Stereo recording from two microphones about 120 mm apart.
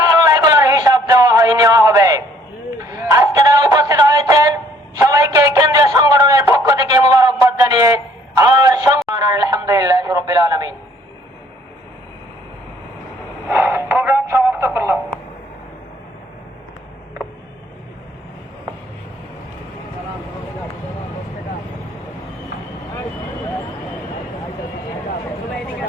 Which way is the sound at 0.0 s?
30° right (ahead or behind).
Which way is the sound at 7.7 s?
30° right (ahead or behind).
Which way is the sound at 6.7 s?
30° right (ahead or behind).